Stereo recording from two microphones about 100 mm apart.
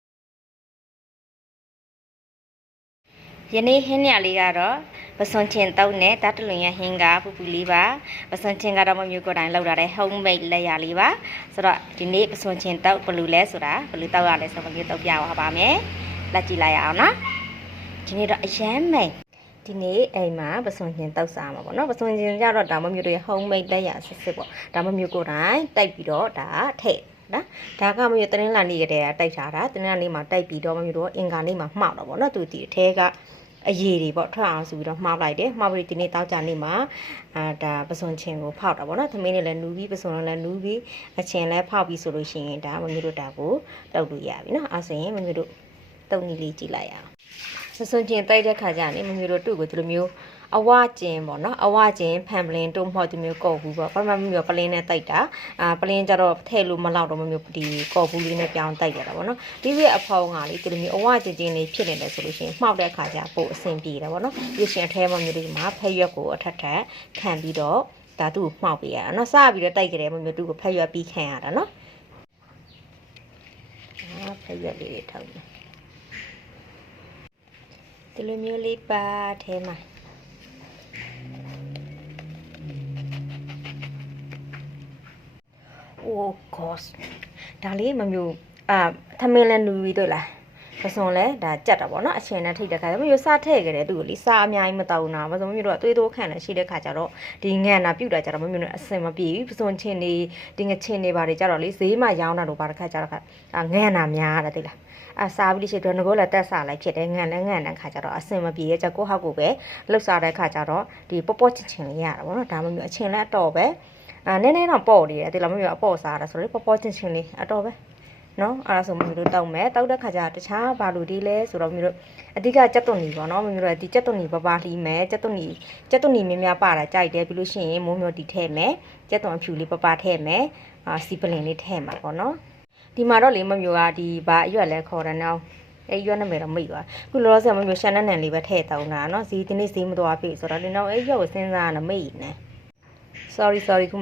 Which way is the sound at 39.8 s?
35° right (ahead or behind).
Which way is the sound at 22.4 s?
20° right (ahead or behind).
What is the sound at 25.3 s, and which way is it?
A woman's voice, 30° right (ahead or behind).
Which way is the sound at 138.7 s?
25° right (ahead or behind).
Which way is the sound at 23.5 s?
45° right (ahead or behind).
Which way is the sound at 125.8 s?
35° right (ahead or behind).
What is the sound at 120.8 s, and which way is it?
A woman's voice, 15° right (ahead or behind).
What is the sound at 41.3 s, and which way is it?
A woman's voice, 50° right (ahead or behind).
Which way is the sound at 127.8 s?
20° right (ahead or behind).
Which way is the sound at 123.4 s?
15° right (ahead or behind).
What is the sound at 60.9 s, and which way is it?
Speech, 55° right (ahead or behind).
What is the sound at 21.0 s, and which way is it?
A woman's voice, 20° right (ahead or behind).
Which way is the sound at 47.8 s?
45° right (ahead or behind).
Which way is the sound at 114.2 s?
20° right (ahead or behind).